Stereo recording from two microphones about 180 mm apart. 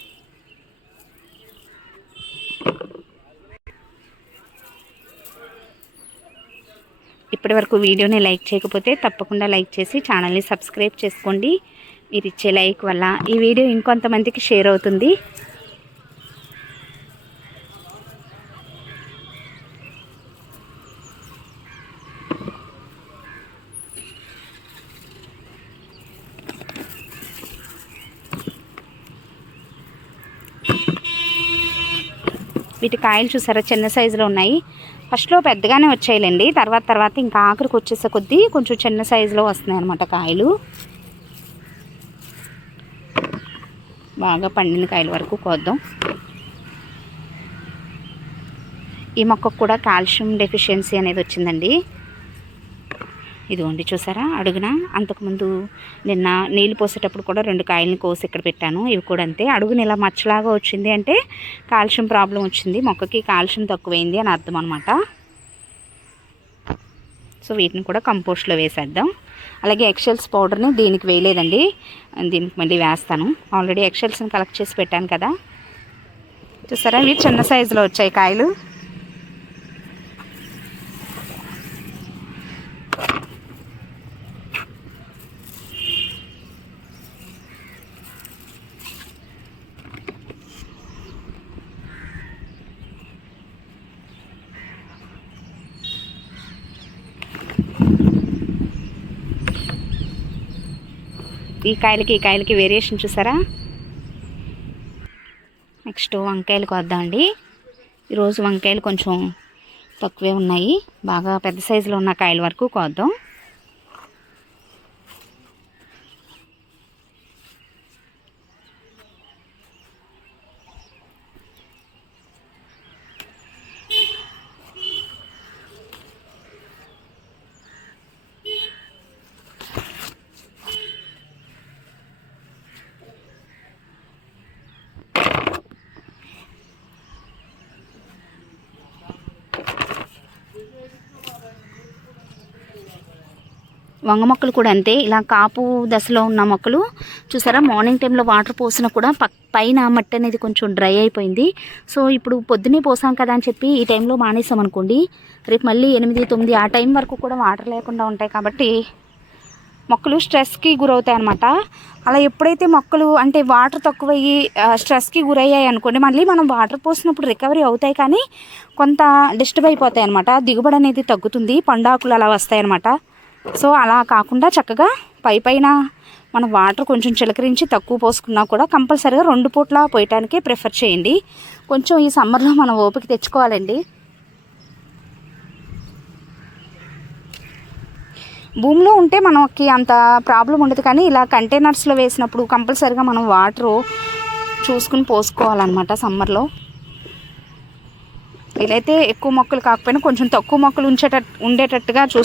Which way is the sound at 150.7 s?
10° left (ahead or behind).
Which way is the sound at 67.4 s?
10° left (ahead or behind).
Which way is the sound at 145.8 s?
10° left (ahead or behind).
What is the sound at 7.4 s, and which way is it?
Speech, 5° left (ahead or behind).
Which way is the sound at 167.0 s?
Centre (ahead or behind).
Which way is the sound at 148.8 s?
10° right (ahead or behind).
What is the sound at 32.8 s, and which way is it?
A woman's voice, 10° left (ahead or behind).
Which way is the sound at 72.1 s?
Centre (ahead or behind).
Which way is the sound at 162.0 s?
15° right (ahead or behind).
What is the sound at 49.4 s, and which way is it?
Speech, 5° right (ahead or behind).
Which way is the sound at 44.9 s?
15° left (ahead or behind).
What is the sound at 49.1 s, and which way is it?
Speech, 10° left (ahead or behind).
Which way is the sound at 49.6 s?
10° left (ahead or behind).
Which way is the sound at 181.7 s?
25° left (ahead or behind).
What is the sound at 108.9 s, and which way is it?
Speech, 30° left (ahead or behind).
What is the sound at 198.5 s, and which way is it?
Speech, 5° left (ahead or behind).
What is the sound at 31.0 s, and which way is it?
Fire alarm, 20° right (ahead or behind).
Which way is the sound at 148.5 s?
20° right (ahead or behind).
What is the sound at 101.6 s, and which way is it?
Speech, 5° left (ahead or behind).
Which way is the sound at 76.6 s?
5° right (ahead or behind).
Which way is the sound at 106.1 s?
10° left (ahead or behind).